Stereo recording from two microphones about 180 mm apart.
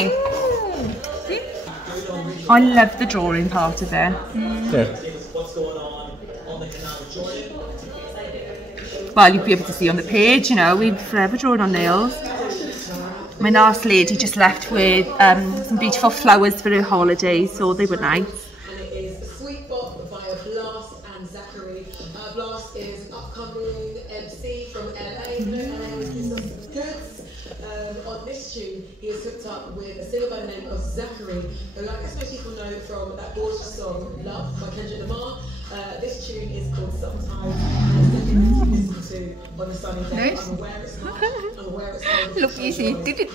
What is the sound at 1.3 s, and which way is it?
Music, 70° left (ahead or behind).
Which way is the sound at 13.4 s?
Centre (ahead or behind).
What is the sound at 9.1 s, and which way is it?
A woman's voice, 5° left (ahead or behind).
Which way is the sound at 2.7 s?
5° left (ahead or behind).